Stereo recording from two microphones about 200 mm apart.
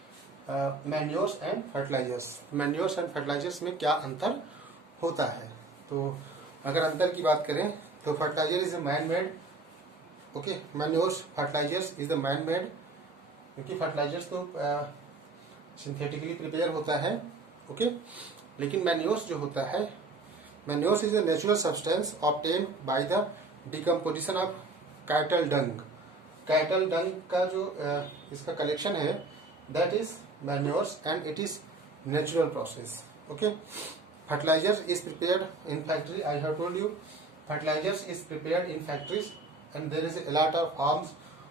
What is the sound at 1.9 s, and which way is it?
Speech, 15° right (ahead or behind).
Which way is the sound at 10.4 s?
15° right (ahead or behind).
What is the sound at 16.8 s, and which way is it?
Speech, 20° right (ahead or behind).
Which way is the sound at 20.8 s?
10° right (ahead or behind).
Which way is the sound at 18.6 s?
5° right (ahead or behind).